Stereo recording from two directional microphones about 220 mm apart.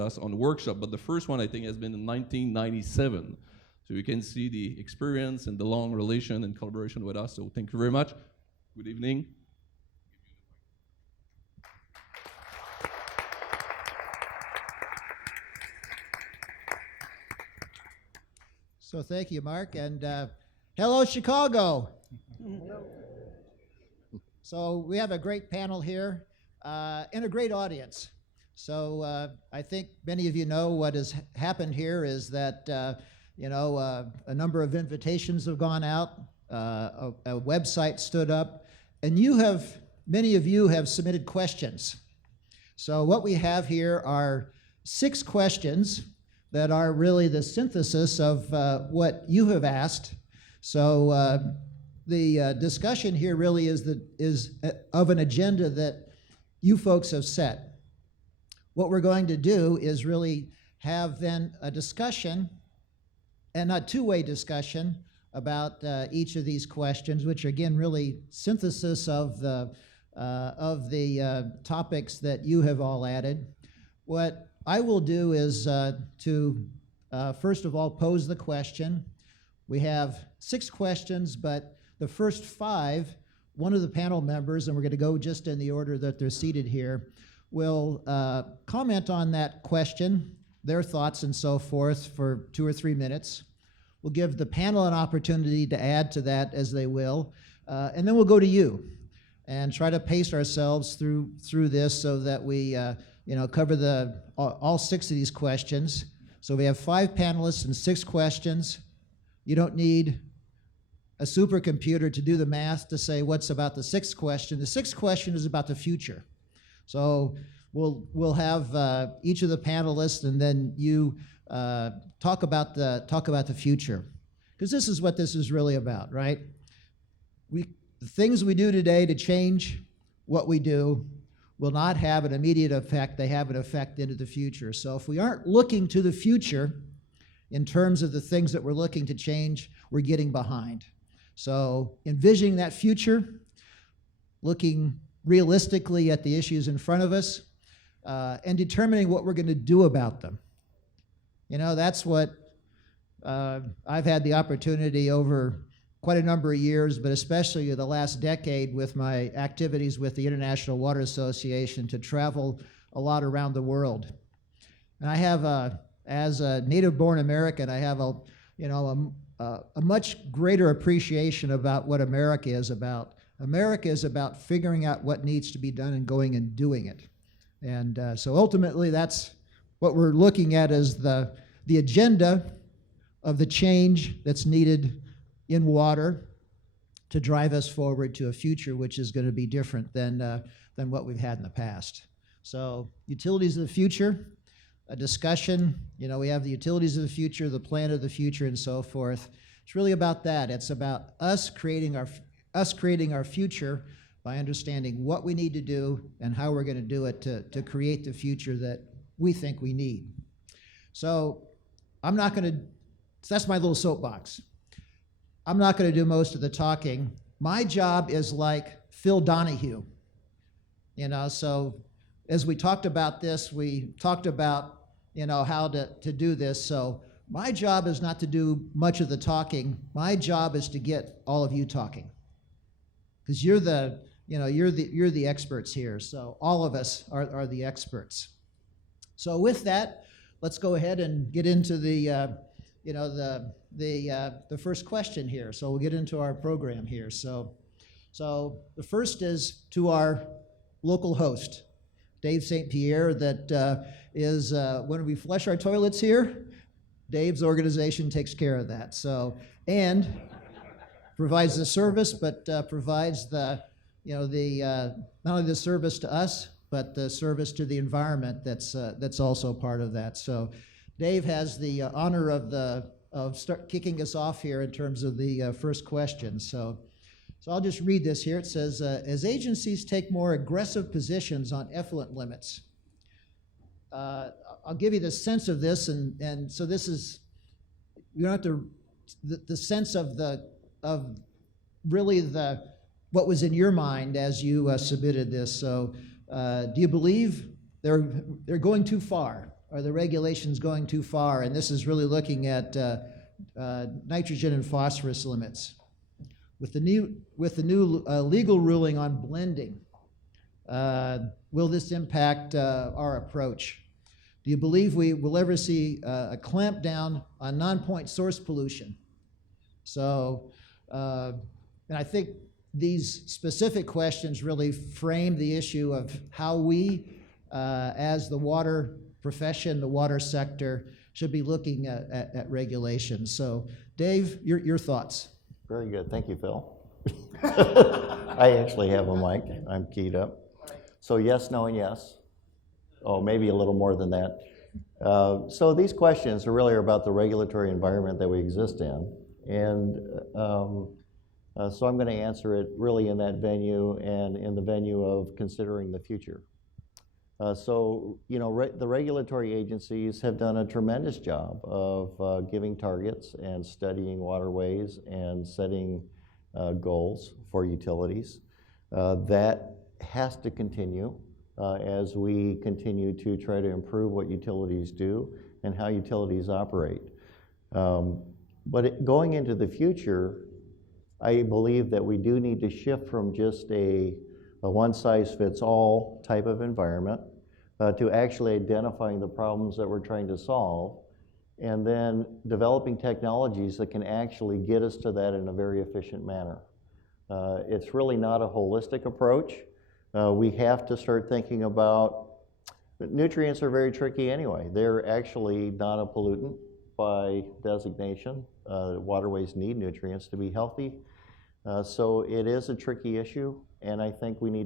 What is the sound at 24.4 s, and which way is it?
A man's voice, 5° left (ahead or behind).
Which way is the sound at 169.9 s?
5° left (ahead or behind).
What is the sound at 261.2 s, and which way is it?
Speech, 5° left (ahead or behind).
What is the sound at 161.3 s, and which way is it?
A man's voice, 5° left (ahead or behind).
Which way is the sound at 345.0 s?
10° left (ahead or behind).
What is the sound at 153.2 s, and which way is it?
Speech, 10° left (ahead or behind).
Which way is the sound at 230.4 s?
5° left (ahead or behind).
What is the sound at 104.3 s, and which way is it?
Speech, 25° left (ahead or behind).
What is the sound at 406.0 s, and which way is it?
Speech, 35° left (ahead or behind).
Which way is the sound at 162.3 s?
25° left (ahead or behind).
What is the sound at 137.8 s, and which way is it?
A man's voice, 15° left (ahead or behind).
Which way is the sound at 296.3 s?
5° left (ahead or behind).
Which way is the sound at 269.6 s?
15° left (ahead or behind).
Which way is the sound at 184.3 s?
5° left (ahead or behind).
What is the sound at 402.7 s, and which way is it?
Tick-tock, 5° left (ahead or behind).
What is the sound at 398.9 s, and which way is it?
Speech, 15° left (ahead or behind).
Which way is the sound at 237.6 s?
5° left (ahead or behind).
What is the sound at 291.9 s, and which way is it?
Speech, 5° left (ahead or behind).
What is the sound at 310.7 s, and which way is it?
Speech, 5° left (ahead or behind).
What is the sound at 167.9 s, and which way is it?
Speech, 25° left (ahead or behind).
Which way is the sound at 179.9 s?
20° left (ahead or behind).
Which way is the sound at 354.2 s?
30° left (ahead or behind).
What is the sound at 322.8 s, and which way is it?
Speech, 5° left (ahead or behind).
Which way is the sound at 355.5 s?
20° left (ahead or behind).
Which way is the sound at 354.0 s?
10° left (ahead or behind).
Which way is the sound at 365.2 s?
35° left (ahead or behind).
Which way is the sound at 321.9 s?
5° left (ahead or behind).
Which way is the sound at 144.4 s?
5° left (ahead or behind).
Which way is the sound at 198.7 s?
20° left (ahead or behind).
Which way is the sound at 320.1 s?
25° left (ahead or behind).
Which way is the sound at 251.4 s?
5° left (ahead or behind).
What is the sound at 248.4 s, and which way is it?
Speech, 30° left (ahead or behind).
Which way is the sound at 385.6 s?
35° left (ahead or behind).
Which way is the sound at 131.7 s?
5° left (ahead or behind).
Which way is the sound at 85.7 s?
15° left (ahead or behind).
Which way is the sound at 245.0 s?
5° left (ahead or behind).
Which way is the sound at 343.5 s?
30° left (ahead or behind).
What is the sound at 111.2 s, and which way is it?
A man's voice, 5° left (ahead or behind).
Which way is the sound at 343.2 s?
10° left (ahead or behind).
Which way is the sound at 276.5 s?
20° left (ahead or behind).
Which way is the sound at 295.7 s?
25° left (ahead or behind).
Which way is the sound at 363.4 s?
35° left (ahead or behind).